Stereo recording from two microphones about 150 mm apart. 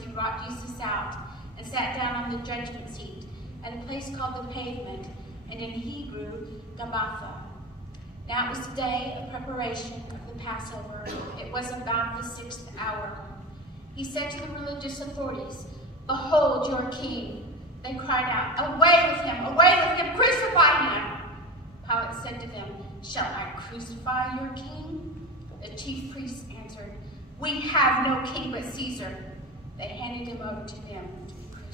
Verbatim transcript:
and brought Jesus out, and sat down on the judgment seat, at a place called the Pavement, and in Hebrew, Gabbatha. Now it was the day of preparation of the Passover. It was about the sixth hour. He said to the religious authorities, "Behold your king." They cried out, "Away with him! Away with him! Crucify him!" Pilate said to them, "Shall I crucify your king?" The chief priests answered, "We have no king but Caesar." They handed him over to them.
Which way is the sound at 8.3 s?
30° left (ahead or behind).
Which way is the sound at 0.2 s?
30° left (ahead or behind).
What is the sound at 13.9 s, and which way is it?
A woman's voice, 30° left (ahead or behind).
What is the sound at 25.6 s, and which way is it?
A woman's voice, 30° left (ahead or behind).